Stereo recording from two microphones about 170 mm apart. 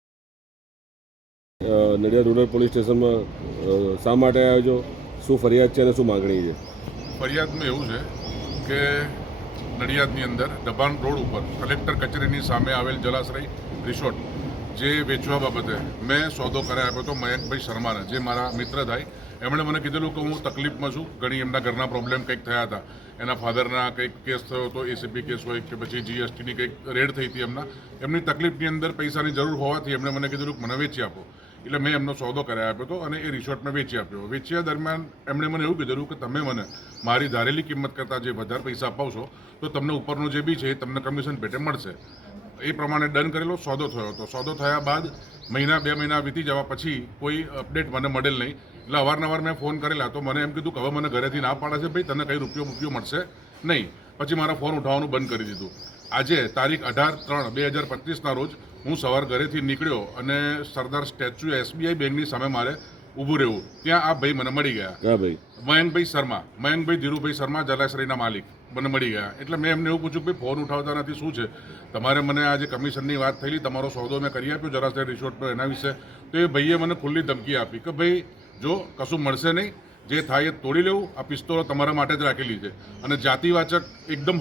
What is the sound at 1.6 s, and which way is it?
Speech, 40° right (ahead or behind).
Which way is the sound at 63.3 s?
5° left (ahead or behind).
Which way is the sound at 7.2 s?
Centre (ahead or behind).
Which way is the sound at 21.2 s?
Centre (ahead or behind).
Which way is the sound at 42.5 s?
5° left (ahead or behind).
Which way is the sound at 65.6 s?
5° left (ahead or behind).